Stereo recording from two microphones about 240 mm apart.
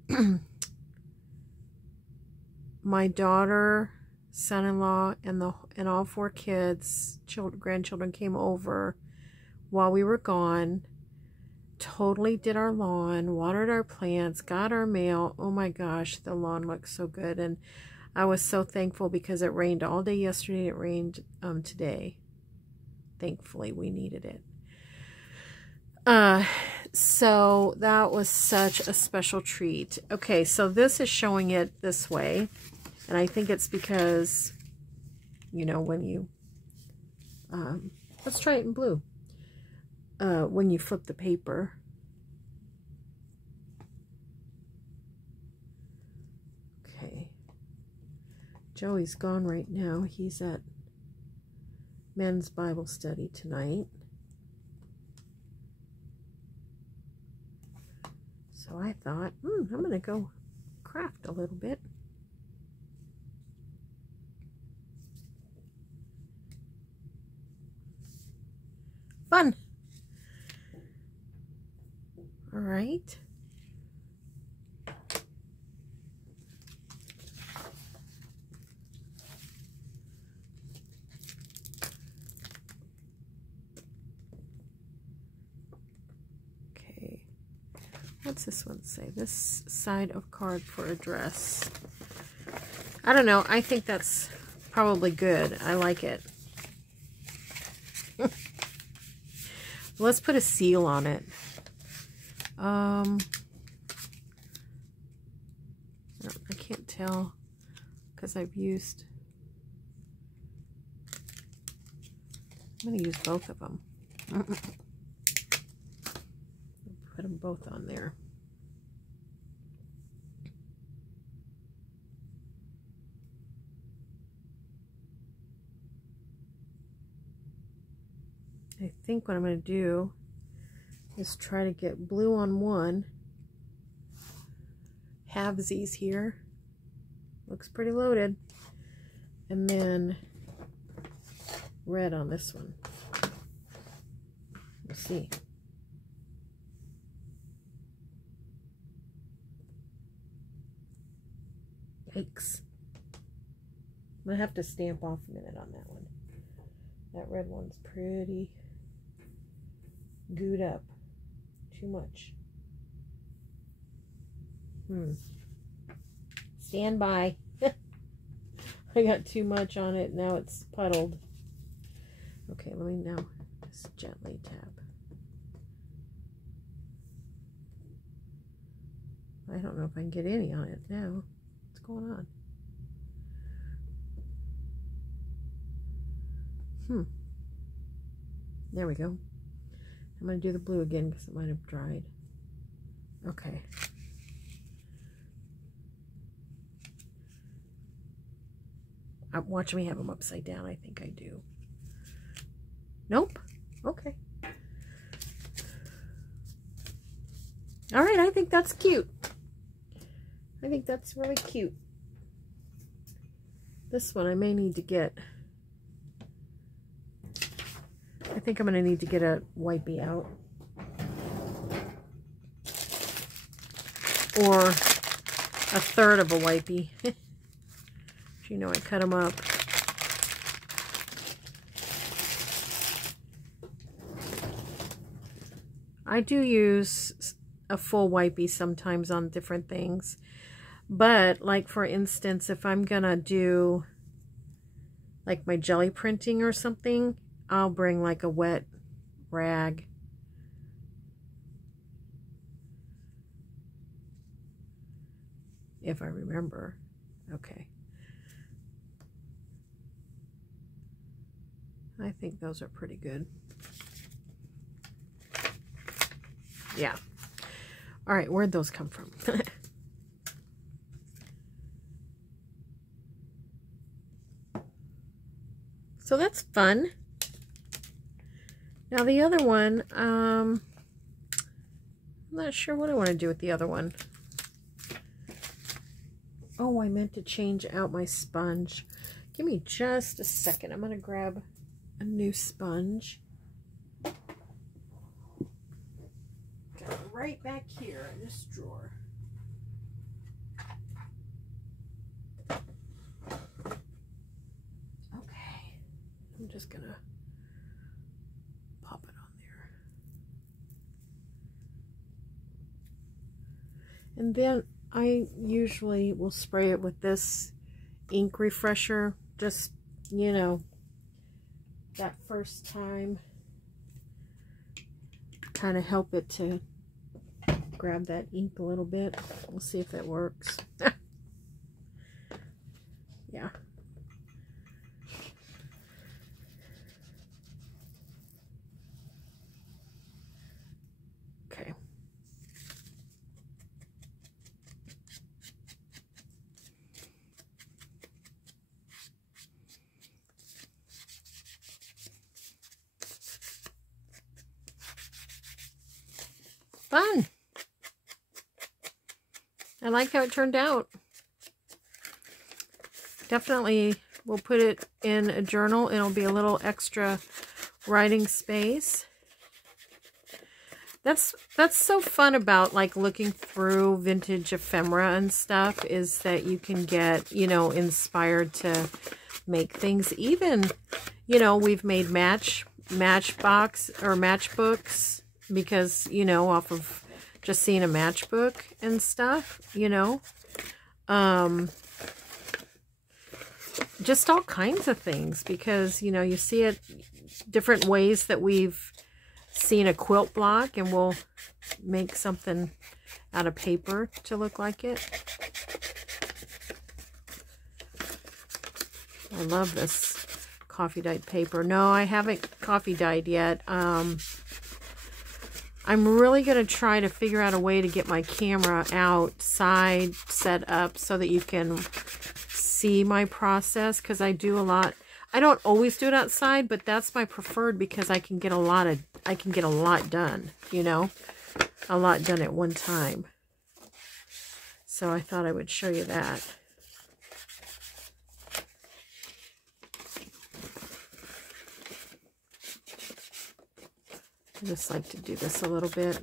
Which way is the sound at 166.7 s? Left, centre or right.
Left.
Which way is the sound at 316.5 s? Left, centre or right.
Centre.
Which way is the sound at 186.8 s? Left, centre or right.
Centre.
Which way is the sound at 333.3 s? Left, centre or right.
Centre.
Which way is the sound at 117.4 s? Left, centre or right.
Left.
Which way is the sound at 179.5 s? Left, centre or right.
Centre.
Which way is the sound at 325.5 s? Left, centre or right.
Centre.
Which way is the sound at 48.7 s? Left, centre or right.
Centre.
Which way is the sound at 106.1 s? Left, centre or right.
Centre.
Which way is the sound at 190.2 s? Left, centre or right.
Centre.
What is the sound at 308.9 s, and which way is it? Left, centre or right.
Speech, centre.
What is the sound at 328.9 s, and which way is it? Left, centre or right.
Speech, left.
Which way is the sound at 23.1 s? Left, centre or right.
Centre.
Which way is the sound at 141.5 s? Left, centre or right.
Centre.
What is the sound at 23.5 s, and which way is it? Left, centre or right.
Speech, centre.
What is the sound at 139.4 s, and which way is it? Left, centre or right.
Dishes, left.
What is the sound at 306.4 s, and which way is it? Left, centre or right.
Speech, centre.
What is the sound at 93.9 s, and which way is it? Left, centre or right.
Speech, centre.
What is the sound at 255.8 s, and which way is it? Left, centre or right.
A woman's voice, centre.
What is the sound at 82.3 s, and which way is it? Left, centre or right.
Crushing, centre.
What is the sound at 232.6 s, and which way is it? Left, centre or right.
Typewriter, left.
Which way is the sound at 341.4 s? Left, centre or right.
Centre.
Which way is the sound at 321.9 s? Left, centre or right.
Left.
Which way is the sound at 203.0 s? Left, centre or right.
Centre.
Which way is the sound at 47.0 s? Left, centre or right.
Centre.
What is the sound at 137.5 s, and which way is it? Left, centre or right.
Speech, centre.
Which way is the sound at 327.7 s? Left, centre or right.
Left.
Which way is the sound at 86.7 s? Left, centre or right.
Centre.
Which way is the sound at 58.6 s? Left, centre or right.
Centre.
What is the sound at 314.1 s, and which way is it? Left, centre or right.
A woman's voice, left.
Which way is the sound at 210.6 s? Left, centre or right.
Left.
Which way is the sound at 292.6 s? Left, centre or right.
Centre.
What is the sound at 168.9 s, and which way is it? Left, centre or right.
Speech, left.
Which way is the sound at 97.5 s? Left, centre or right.
Centre.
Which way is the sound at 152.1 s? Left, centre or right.
Centre.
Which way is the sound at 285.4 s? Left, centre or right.
Centre.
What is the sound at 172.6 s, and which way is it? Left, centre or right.
Speech, centre.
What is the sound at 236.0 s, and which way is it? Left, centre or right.
A woman's voice, centre.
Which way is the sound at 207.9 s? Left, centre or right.
Centre.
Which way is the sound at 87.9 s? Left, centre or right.
Centre.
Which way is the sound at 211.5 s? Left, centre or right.
Left.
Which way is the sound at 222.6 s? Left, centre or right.
Left.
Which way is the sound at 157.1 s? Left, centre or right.
Left.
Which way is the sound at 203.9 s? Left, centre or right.
Centre.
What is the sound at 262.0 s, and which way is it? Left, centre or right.
Speech, centre.